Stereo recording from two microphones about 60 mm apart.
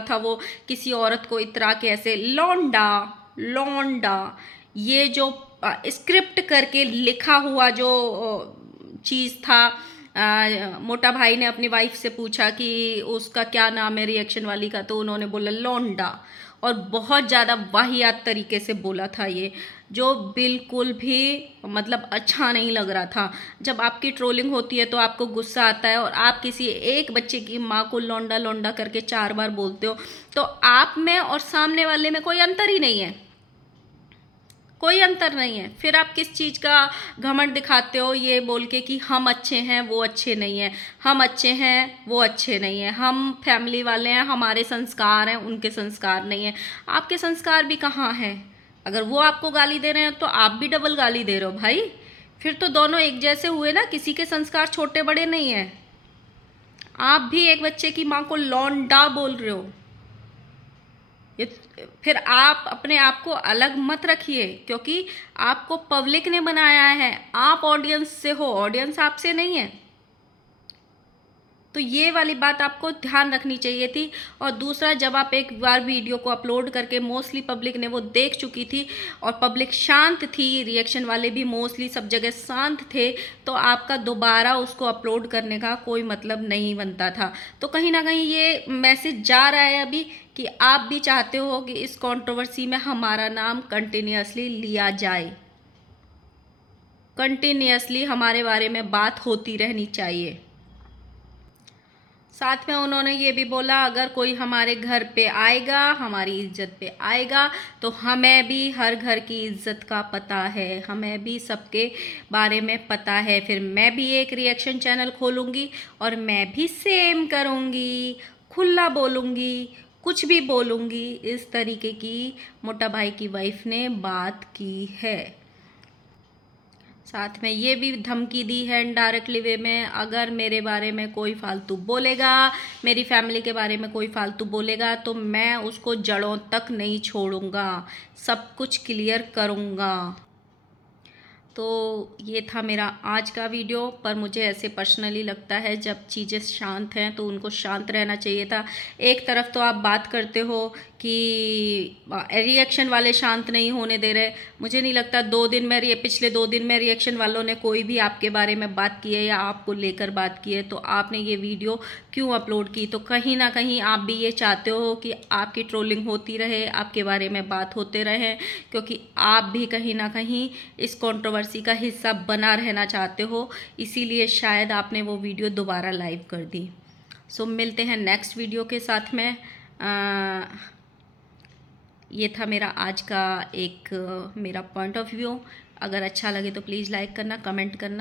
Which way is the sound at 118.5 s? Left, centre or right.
Right.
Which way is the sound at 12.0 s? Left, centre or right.
Right.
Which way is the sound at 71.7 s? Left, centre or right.
Right.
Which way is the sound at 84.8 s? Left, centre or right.
Right.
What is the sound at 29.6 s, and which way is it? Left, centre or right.
A woman's voice, right.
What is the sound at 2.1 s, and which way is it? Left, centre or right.
A woman's voice, right.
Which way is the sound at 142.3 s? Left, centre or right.
Right.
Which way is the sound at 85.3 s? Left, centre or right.
Right.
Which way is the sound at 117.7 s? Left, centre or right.
Right.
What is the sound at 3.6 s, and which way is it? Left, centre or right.
A woman's voice, right.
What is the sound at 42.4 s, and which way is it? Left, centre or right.
A woman's voice, right.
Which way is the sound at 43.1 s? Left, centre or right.
Right.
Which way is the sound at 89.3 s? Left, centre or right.
Right.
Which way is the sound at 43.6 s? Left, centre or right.
Right.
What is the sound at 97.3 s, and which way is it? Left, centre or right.
A woman's voice, right.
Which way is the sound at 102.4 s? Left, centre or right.
Right.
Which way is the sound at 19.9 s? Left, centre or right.
Right.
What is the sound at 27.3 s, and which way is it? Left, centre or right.
A woman's voice, right.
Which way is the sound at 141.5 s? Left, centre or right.
Right.